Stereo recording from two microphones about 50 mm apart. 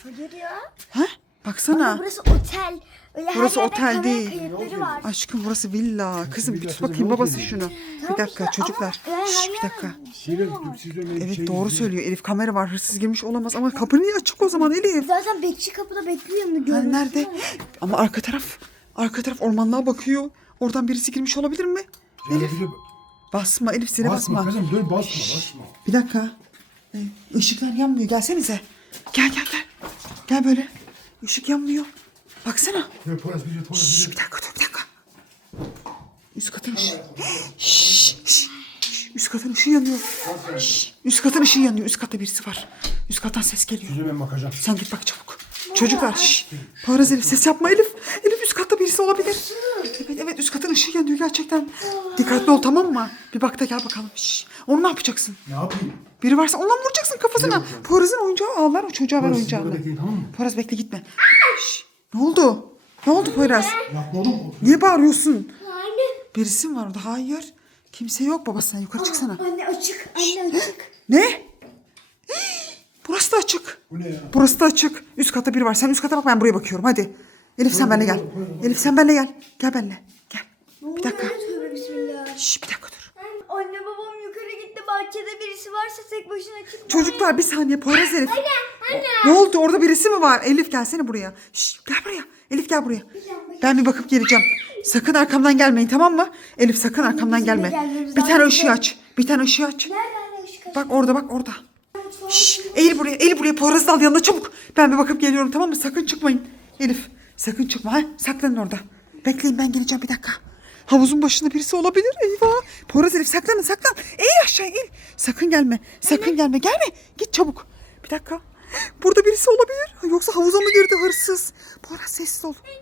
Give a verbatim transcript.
Hayır ya. Ha? Baksana. Ama burası otel. Öyle burası otel değil. Var. Aşkım burası villa. Kızım bir tut bakayım babası şunu. Tamam bir dakika işte, çocuklar. Şşş bir dakika. Şey evet şey doğru söylüyor Elif, kamera var, hırsız girmiş olamaz ama kapı niye açık o zaman Elif? Zaten bekçi kapıda bekliyor mu? Yani nerede? Ama arka taraf. Arka taraf ormanlığa bakıyor. Oradan birisi girmiş olabilir mi? Ya Elif. Basma Elif, seni basma. Basma kızım dur, basma basma. Bir dakika. Işıklar yanmıyor, gelsenize. Gel gel gel. Gel böyle. Işık yanmıyor. Baksana. Şşş bir dakika dur bir dakika. Üst katın ışığı. Şşş. Üst katın ışığı yanıyor. Şşş. Üst katın ışığı yanıyor. Üst katta birisi var. Üst kattan ses geliyor. Ben bakacağım. Sen git bak çabuk. Çocuklar şşş. Poyraz Elif ses yapma Elif. Elif üst katta birisi olabilir. Evet evet üst katın ışığı yanıyor gerçekten. Dikkatli ol tamam mı? Bir bak da gel bakalım. Şşş. Onu ne yapacaksın? Ne yapayım? Biri varsa onunla mı vuracaksın kafasına? Poyraz'ın oyuncağı ağlar, o çocuğa ver oyuncağını. Tamam mı? Poyraz bekle gitme. Şşş. Ne oldu? Ne oldu Poyraz? Yapmadım. Niye bağırıyorsun? Anne. Birisi mi var orada? Hayır. Kimse yok baba, sen yukarı çıksana. Anne açık. Anne açık. Ne? Burası da açık. Bu ne ya? Burası da açık. Üst katta biri var. Sen üst kata bak, ben buraya bakıyorum. Hadi. Elif sen benimle gel. Elif sen benimle gel. Gel benimle. Gel. Bir dakika. Şşş bir dakika dur. Anne babam yukarı gitti. Bahçede birisi varsa tek başına çıkma. Çocuklar bir saniye. Poyraz Elif. Anne anne. Ne oldu? Orada birisi mi var? Elif gelsene buraya. Şşş gel buraya. Elif gel buraya. Ben bir bakıp geleceğim. Sakın arkamdan gelmeyin tamam mı? Elif sakın arkamdan gelme. Bir tane ışığı aç. Bir tane ışığı aç. Nereden ışık aç? Bak orada bak orada. Şşş eğil buraya. Eğil buraya. Poyraz'ı al yanına çabuk. Ben bir bakıp geliyorum tamam mı? Sakın çıkmayın. Elif sakın çıkma ha. Saklanın orada. Bekleyin ben geleceğim bir dakika. Havuzun başında birisi olabilir. Eyvah. Poyraz Elif saklanın saklan. Eğil aşağı eğil. Sakın gelme. Sakın Anne. gelme. Gelme. Git çabuk. Bir dakika. Burada birisi olabilir. Yoksa havuza mı girdi hırsız? Poyraz sessiz ol.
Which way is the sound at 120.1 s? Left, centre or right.
Left.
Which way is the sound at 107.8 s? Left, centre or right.
Centre.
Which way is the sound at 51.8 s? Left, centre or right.
Left.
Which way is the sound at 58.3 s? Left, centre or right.
Left.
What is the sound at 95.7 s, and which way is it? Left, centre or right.
Speech, left.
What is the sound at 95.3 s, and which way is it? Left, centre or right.
A woman's voice, centre.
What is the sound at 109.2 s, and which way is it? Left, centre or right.
A woman's voice, left.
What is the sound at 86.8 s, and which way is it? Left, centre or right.
A woman's voice, left.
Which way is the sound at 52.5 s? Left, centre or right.
Left.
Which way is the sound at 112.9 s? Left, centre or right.
Right.